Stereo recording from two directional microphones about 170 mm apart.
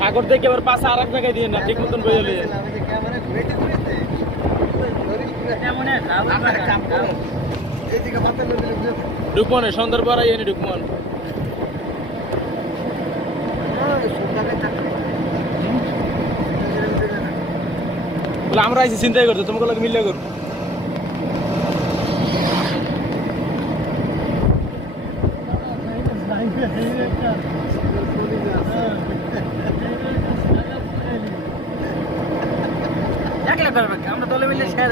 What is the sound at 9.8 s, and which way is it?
Speech, 35° right (ahead or behind).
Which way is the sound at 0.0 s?
35° right (ahead or behind).